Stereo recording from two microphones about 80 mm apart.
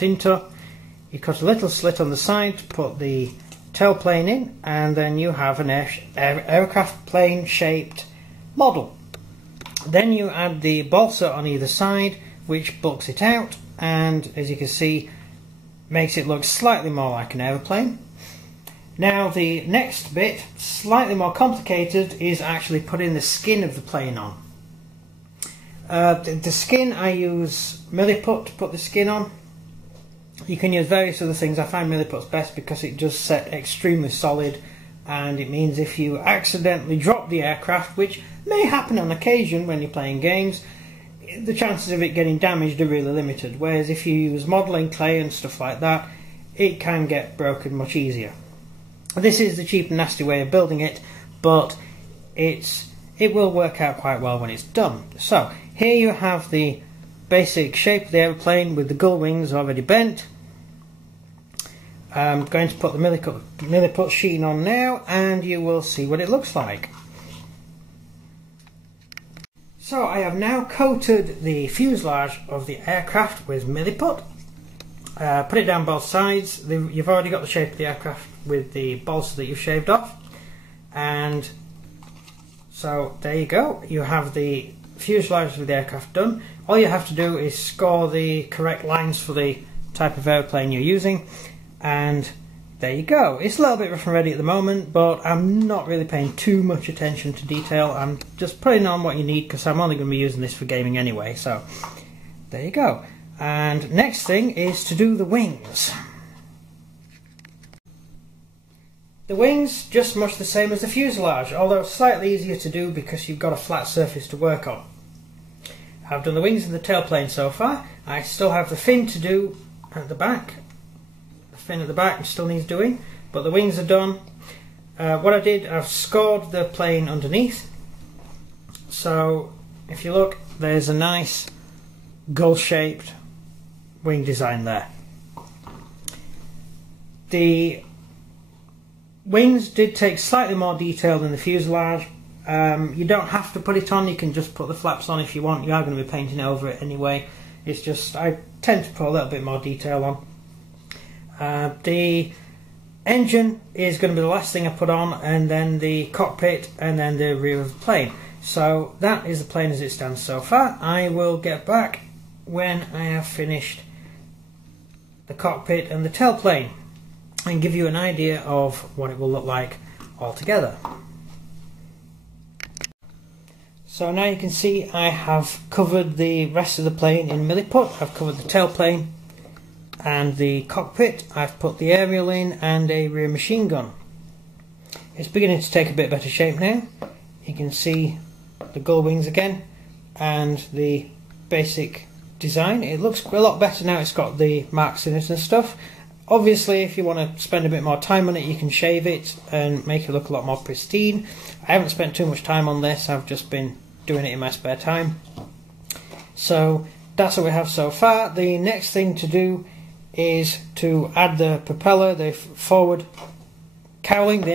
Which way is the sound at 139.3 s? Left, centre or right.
Right.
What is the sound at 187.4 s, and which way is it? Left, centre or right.
Speech, right.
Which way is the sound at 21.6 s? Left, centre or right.
Right.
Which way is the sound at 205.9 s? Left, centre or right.
Right.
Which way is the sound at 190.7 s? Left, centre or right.
Right.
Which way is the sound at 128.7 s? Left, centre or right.
Right.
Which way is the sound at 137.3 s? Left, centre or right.
Right.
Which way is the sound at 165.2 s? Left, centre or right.
Right.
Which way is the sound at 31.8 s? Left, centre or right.
Right.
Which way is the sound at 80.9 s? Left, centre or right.
Right.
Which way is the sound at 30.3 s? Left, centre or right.
Right.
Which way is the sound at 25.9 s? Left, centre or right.
Right.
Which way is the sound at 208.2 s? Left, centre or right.
Right.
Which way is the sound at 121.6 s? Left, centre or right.
Right.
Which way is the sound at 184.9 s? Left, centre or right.
Right.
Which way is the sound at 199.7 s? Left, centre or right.
Right.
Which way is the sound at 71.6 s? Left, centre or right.
Right.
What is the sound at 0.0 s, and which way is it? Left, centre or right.
Speech, right.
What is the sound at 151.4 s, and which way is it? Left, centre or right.
Speech, right.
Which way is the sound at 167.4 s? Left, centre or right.
Right.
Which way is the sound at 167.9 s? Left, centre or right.
Right.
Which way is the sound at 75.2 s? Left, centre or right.
Right.